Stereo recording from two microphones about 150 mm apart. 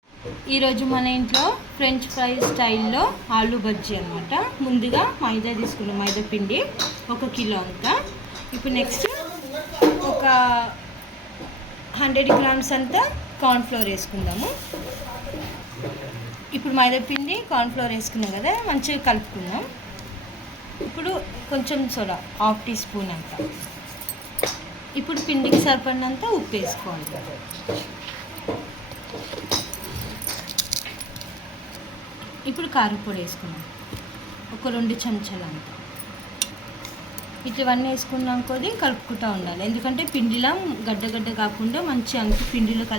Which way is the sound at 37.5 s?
30° left (ahead or behind).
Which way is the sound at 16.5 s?
45° left (ahead or behind).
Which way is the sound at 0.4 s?
40° left (ahead or behind).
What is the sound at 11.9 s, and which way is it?
A woman's voice, 45° left (ahead or behind).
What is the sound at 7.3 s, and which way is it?
A woman's voice, 45° left (ahead or behind).